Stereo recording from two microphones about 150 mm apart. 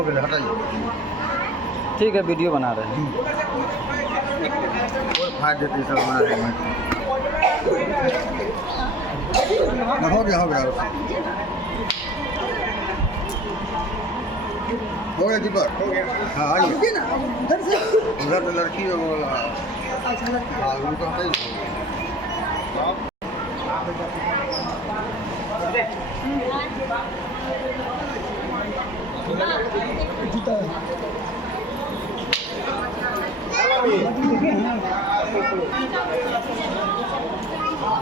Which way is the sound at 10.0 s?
85° left.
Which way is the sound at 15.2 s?
85° left.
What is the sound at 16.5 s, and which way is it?
Speech, 60° left (ahead or behind).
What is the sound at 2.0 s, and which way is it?
Speech, 10° left (ahead or behind).